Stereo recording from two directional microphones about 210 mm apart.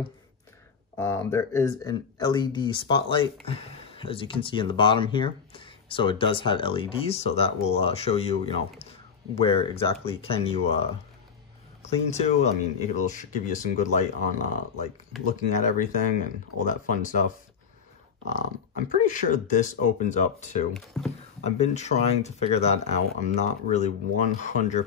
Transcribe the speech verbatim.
Um, there is an L E D spotlight, as you can see in the bottom here. So it does have L E Ds, so that will uh, show you, you know, where exactly can you uh, clean to. I mean, it will give you some good light on uh, like looking at everything and all that fun stuff. Um, I'm pretty sure this opens up too. I've been trying to figure that out. I'm not really one hundred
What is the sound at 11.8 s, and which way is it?
Speech, 30° left (ahead or behind).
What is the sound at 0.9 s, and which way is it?
Speech, 10° left (ahead or behind).